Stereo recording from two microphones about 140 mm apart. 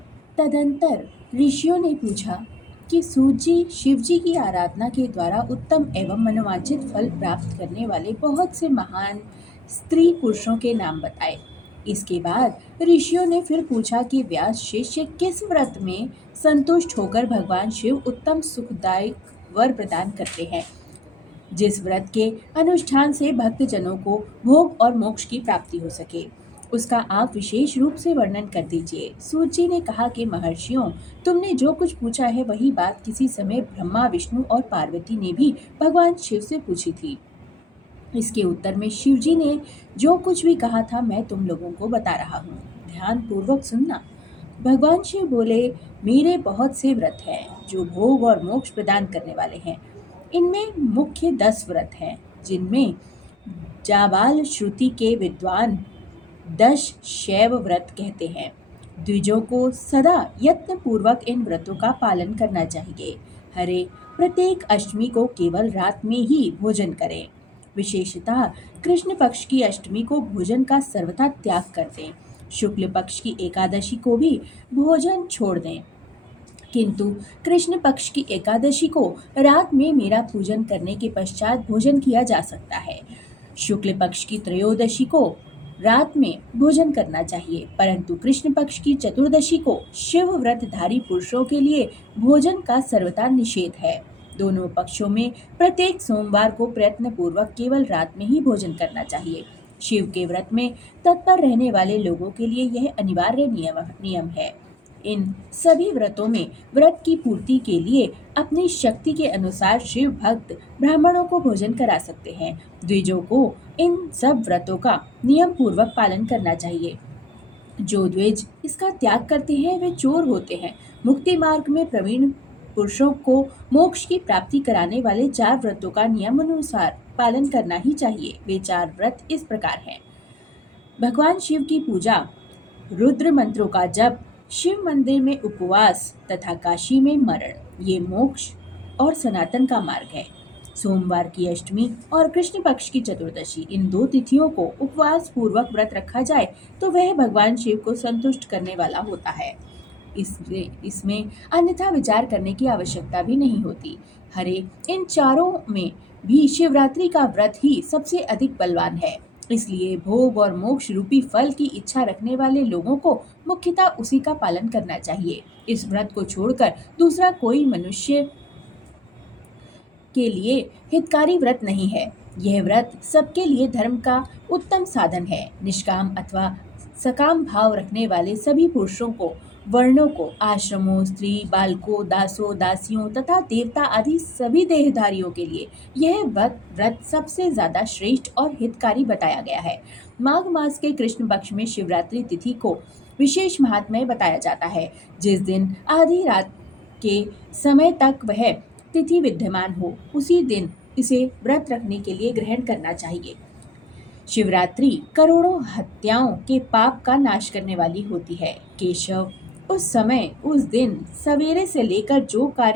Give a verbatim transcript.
तदंतर ऋषियों ने पूछा कि सूर्य शिव जी की आराधना के द्वारा उत्तम एवं मनोवांछित फल प्राप्त करने वाले बहुत से महान स्त्री पुरुषों के नाम बताए। इसके बाद ऋषियों ने फिर पूछा कि व्यास शिष्य किस व्रत में संतुष्ट होकर भगवान शिव उत्तम सुखदायक वर प्रदान करते हैं, जिस व्रत के अनुष्ठान से भक्तजनों को भोग और मोक्ष की प्राप्ति हो सके, उसका आप विशेष रूप से वर्णन कर दीजिए। सूर्य जी ने कहा कि महर्षियों, तुमने जो कुछ पूछा है वही बात किसी समय ब्रह्मा, विष्णु और पार्वती ने भी भगवान शिव से पूछी थी। इसके उत्तर में शिव जी ने जो कुछ भी कहा था मैं तुम लोगों को बता रहा हूँ, ध्यान पूर्वक सुनना। भगवान शिव बोले, मेरे बहुत से व्रत हैं जो भोग और मोक्ष प्रदान करने वाले हैं। इनमें मुख्य दस व्रत हैं, जिनमें जाबाल श्रुति के विद्वान दश शैव व्रत कहते हैं। द्विजों को सदा यत्न पूर्वक इन व्रतों का पालन करना चाहिए। हरे, प्रत्येक अष्टमी को केवल रात में ही भोजन करें। विशेषतः कृष्ण पक्ष की अष्टमी को भोजन का सर्वथा त्याग कर दें। शुक्ल पक्ष की एकादशी को भी भोजन छोड़ दें, किंतु कृष्ण पक्ष की एकादशी को रात में मेरा पूजन करने के पश्चात भोजन किया जा सकता है। शुक्ल पक्ष की त्रयोदशी को रात में भोजन करना चाहिए, परंतु कृष्ण पक्ष की चतुर्दशी को शिव व्रतधारी पुरुषों के लिए भोजन का सर्वथा निषेध है। दोनों पक्षों में प्रत्येक सोमवार को प्रयत्न पूर्वक केवल रात में ही भोजन करना चाहिए। शिव के व्रत में तत्पर रहने वाले लोगों के लिए यह अनिवार्य नियम नियम है। इन सभी व्रतों में व्रत की पूर्ति के लिए अपनी शक्ति के अनुसार शिव भक्त ब्राह्मणों को भोजन करा सकते हैं। द्विजों को इन सब व्रतों का नियम पूर्वक पालन करना चाहिए। जो द्विज इसका त्याग करते हैं वे चोर होते हैं। मुक्ति मार्ग में प्रवीण पुरुषों को मोक्ष की प्राप्ति कराने वाले चार व्रतों का नियम अनुसार पालन करना ही चाहिए। वे चार व्रत इस प्रकार हैं। भगवान शिव की पूजा, रुद्र मंत्रों का जप, शिव मंदिर में उपवास तथा काशी में मरण, ये मोक्ष और सनातन का मार्ग है। सोमवार की अष्टमी और कृष्ण पक्ष की चतुर्दशी, इन दो तिथियों को उपवास पूर्वक व्रत रखा जाए तो वह भगवान शिव को संतुष्ट करने वाला होता है। इसलिए इसमें अन्यथा विचार करने की आवश्यकता भी नहीं होती। हरे, इन चारों में भी शिवरात्रि का व्रत ही सबसे अधिक बलवान है। इसलिए भोग और मोक्ष रूपी फल की इच्छा रखने वाले लोगों को मुख्यतः उसी का पालन करना चाहिए। इस व्रत को छोड़कर दूसरा कोई मनुष्य के लिए हितकारी व्रत नहीं है। यह व्रत सबके लिए धर्म का उत्तम साधन है। निष्काम अथवा सकाम भाव रखने वाले सभी पुरुषों को, वर्णों को, आश्रमों, स्त्री, बालकों, दासों, दासियों तथा देवता आदि सभी देहधारियों के लिए यह व्रत सबसे ज्यादा श्रेष्ठ और हितकारी बताया गया है। माघ मास के कृष्ण पक्ष में शिवरात्रि तिथि को विशेष महात्म्य बताया जाता है। जिस दिन आधी रात के समय तक वह तिथि विद्यमान हो, उसी दिन इसे व्रत रखने के लिए ग्रहण करना चाहिए। शिवरात्रि करोड़ों हत्याओं के पाप का नाश करने वाली होती है। केशव, उस समय उस दिन सवेरे से लेकर जो कार्य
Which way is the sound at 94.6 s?
50° left (ahead or behind).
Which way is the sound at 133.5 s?
55° left (ahead or behind).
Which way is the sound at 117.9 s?
55° left (ahead or behind).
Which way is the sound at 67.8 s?
50° left (ahead or behind).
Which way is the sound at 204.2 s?
50° left (ahead or behind).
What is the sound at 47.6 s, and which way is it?
A woman's voice, 50° left (ahead or behind).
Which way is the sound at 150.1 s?
50° left (ahead or behind).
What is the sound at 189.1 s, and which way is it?
A woman's voice, 50° left (ahead or behind).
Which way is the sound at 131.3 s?
50° left (ahead or behind).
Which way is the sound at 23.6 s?
45° left (ahead or behind).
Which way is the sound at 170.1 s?
50° left (ahead or behind).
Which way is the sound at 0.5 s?
50° left (ahead or behind).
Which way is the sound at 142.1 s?
55° left (ahead or behind).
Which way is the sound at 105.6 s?
50° left (ahead or behind).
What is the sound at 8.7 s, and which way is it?
A woman's voice, 45° left (ahead or behind).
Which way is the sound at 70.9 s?
45° left (ahead or behind).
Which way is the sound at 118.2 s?
55° left (ahead or behind).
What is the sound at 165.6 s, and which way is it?
Speech, 45° left (ahead or behind).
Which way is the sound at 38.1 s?
50° left (ahead or behind).